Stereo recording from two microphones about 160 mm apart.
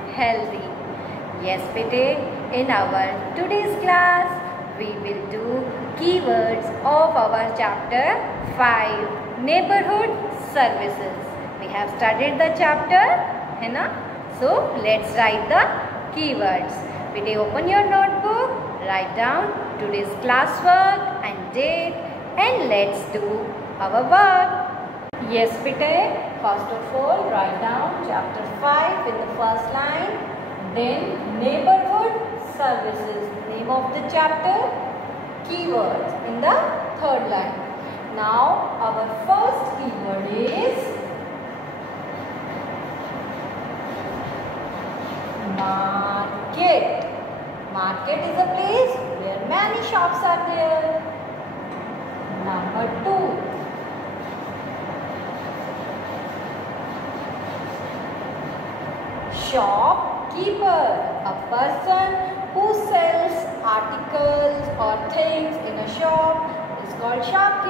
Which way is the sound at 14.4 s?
5° left (ahead or behind).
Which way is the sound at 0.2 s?
5° left (ahead or behind).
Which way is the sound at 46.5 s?
25° right (ahead or behind).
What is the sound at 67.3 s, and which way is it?
A woman's voice, 25° right (ahead or behind).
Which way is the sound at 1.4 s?
10° left (ahead or behind).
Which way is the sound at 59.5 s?
20° right (ahead or behind).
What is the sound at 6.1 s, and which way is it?
A woman's voice, 10° left (ahead or behind).